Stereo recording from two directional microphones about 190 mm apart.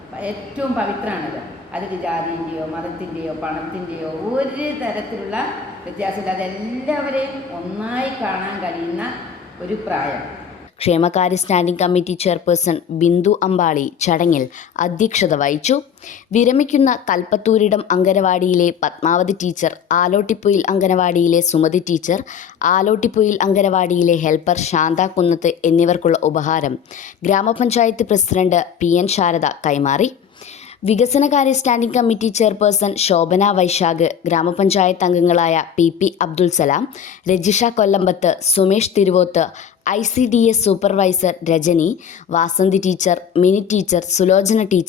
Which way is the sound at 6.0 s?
5° right (ahead or behind).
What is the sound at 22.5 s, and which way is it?
A woman's voice, 40° left (ahead or behind).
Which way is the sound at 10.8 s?
35° left (ahead or behind).